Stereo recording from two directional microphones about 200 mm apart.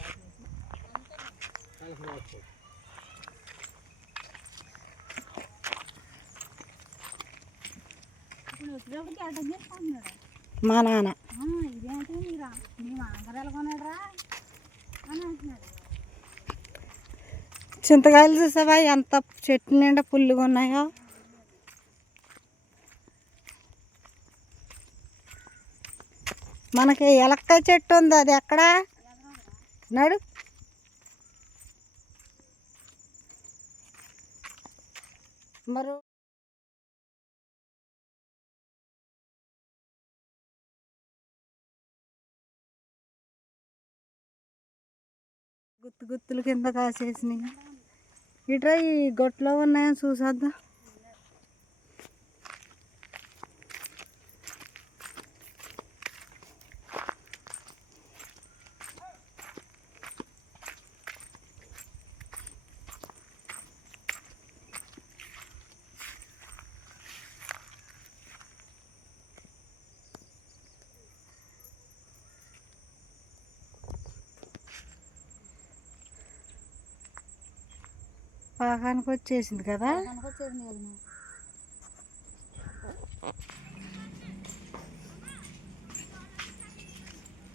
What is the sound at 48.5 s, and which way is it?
Speech, 15° left (ahead or behind).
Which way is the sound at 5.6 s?
15° right (ahead or behind).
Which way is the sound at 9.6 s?
20° left (ahead or behind).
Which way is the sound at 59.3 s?
5° right (ahead or behind).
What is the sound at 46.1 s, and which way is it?
Speech, 15° left (ahead or behind).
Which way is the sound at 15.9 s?
5° left (ahead or behind).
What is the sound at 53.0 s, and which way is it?
Walk, 10° right (ahead or behind).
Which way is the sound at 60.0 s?
Centre (ahead or behind).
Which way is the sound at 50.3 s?
10° left (ahead or behind).